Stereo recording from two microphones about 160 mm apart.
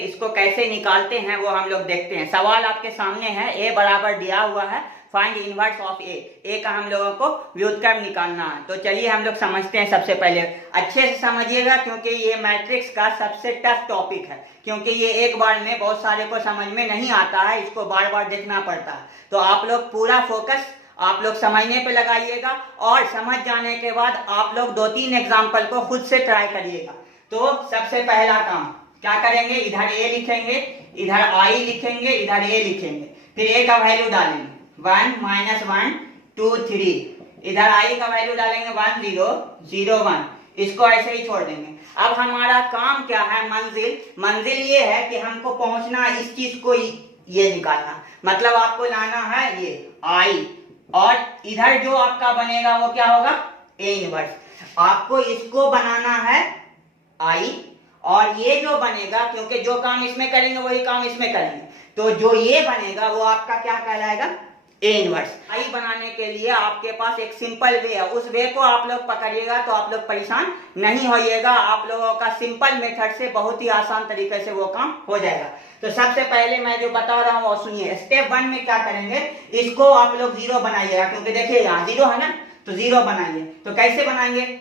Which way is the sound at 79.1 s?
15° right (ahead or behind).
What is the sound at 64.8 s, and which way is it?
Speech, centre (ahead or behind).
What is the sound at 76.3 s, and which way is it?
A woman's voice, 25° right (ahead or behind).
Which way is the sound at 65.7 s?
15° right (ahead or behind).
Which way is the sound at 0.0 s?
10° right (ahead or behind).